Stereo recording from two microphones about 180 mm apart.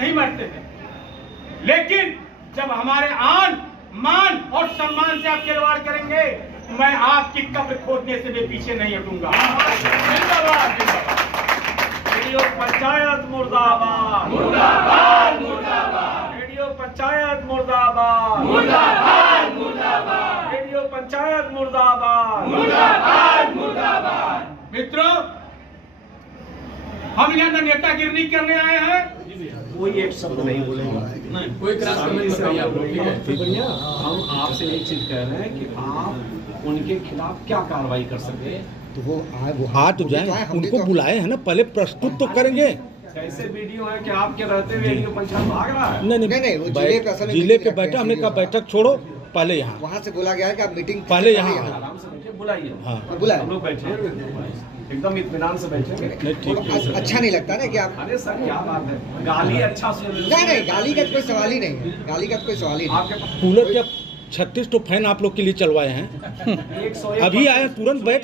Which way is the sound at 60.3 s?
65° left (ahead or behind).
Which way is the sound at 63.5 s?
45° left (ahead or behind).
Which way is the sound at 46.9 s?
60° left (ahead or behind).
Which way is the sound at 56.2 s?
55° left (ahead or behind).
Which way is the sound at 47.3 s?
45° left (ahead or behind).